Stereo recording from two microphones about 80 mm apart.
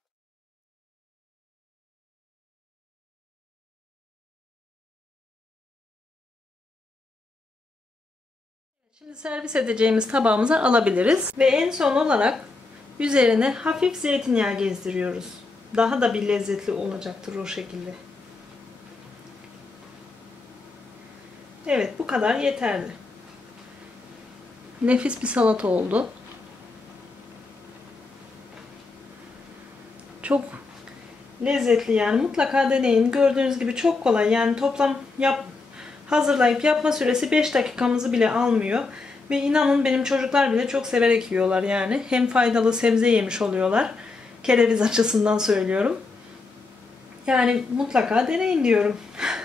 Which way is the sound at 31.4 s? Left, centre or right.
Centre.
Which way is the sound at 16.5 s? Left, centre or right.
Centre.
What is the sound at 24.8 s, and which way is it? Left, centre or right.
A woman's voice, centre.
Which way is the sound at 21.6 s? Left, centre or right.
Centre.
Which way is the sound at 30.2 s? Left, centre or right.
Centre.